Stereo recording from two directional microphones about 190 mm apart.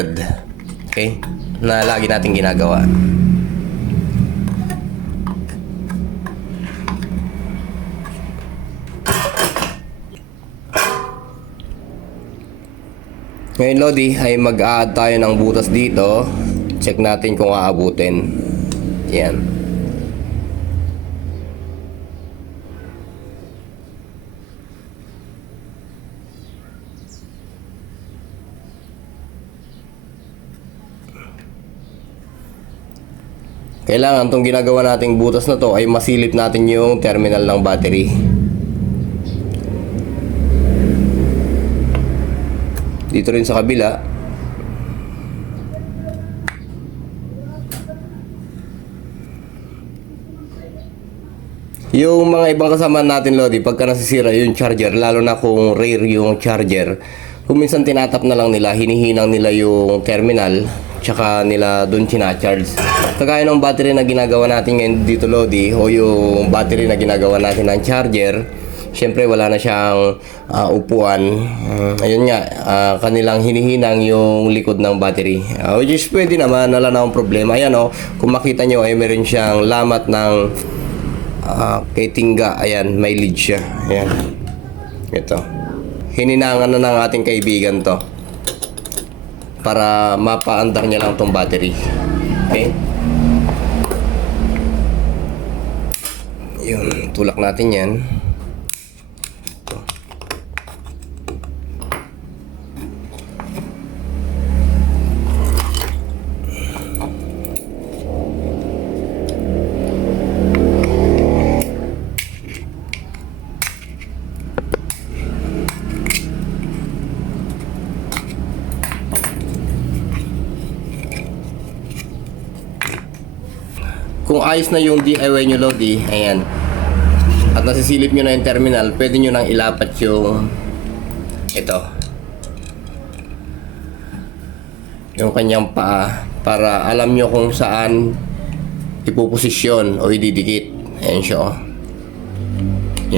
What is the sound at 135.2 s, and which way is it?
Speech, 30° right (ahead or behind).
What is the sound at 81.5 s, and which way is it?
Speech, 20° right (ahead or behind).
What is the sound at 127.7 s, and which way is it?
Speech, 30° right (ahead or behind).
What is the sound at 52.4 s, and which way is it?
Speech, 15° right (ahead or behind).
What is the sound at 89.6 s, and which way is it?
Speech, 15° right (ahead or behind).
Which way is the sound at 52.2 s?
5° right (ahead or behind).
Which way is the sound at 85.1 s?
20° right (ahead or behind).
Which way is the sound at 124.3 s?
30° right (ahead or behind).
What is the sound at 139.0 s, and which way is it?
Speech, 25° right (ahead or behind).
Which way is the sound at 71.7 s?
10° right (ahead or behind).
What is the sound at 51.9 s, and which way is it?
Speech, 15° right (ahead or behind).